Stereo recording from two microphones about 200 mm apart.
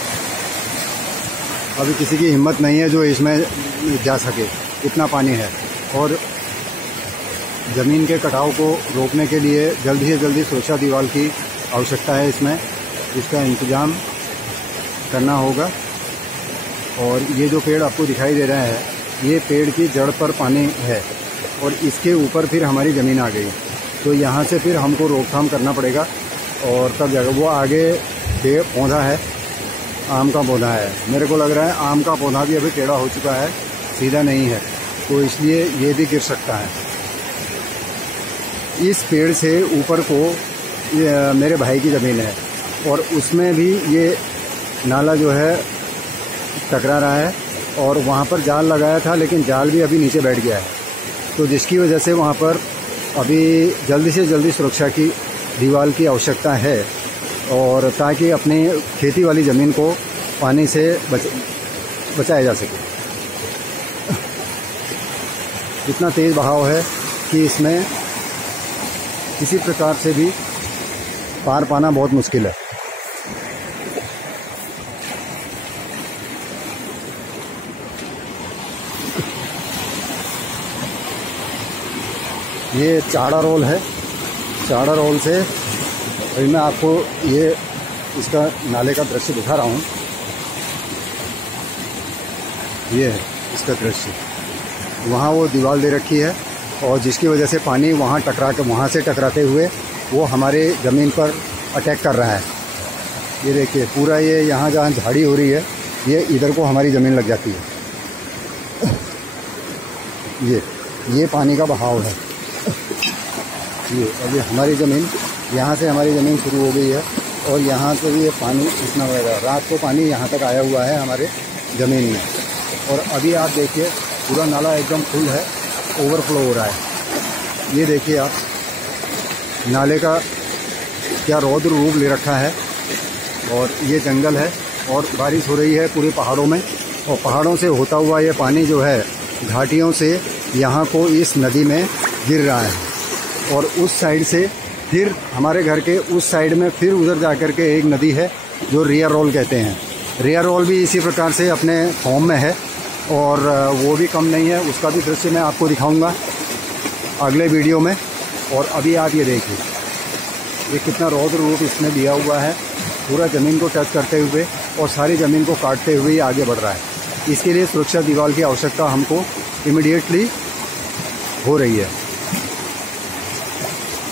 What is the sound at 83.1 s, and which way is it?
Speech, 15° right (ahead or behind).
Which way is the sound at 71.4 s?
10° right (ahead or behind).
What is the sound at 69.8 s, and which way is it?
Speech, 5° right (ahead or behind).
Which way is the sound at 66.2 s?
10° right (ahead or behind).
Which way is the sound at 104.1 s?
5° right (ahead or behind).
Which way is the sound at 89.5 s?
15° right (ahead or behind).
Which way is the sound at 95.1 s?
5° left (ahead or behind).